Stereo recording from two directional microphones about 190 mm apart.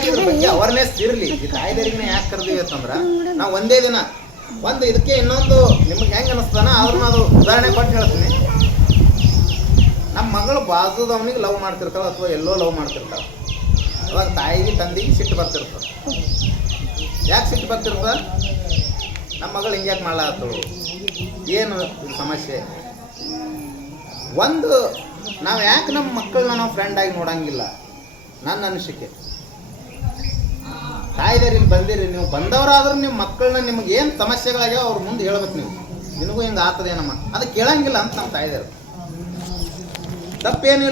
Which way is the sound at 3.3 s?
15° right (ahead or behind).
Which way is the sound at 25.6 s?
15° right (ahead or behind).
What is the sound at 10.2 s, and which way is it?
Speech, 15° right (ahead or behind).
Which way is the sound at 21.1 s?
55° right (ahead or behind).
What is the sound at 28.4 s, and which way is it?
A man's voice, 15° right (ahead or behind).